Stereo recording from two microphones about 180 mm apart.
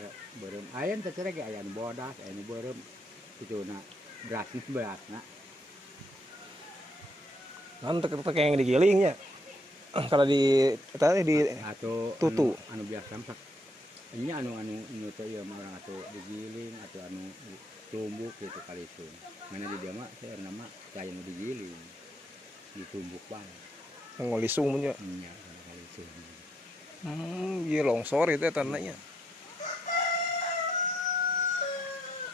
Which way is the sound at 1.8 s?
15° right (ahead or behind).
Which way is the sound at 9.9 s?
30° right (ahead or behind).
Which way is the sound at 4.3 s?
15° right (ahead or behind).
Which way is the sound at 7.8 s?
25° right (ahead or behind).